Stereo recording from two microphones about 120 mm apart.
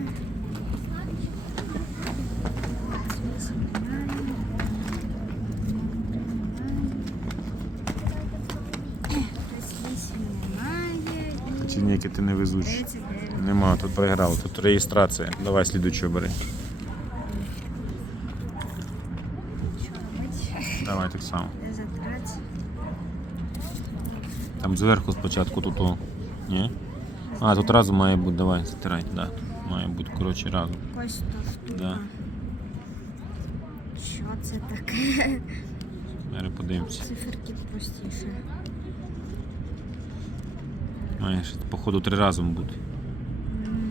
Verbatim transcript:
Які ти невезучий. Нема, тут проіграв, тут реєстрація. Давай слідуючу бери. Давай так само. Там зверху спочатку тут о. Ні? А, тут разом має бути, давай, затирай. Да, тут має бути, коротше, разом. Ось то штука. Да. Що це таке? Зараз подивимося. Циферки простіше. Має, походу, три разом бути.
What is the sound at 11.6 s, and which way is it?
Speech, 25° left (ahead or behind).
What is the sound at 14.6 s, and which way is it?
Speech, 40° left (ahead or behind).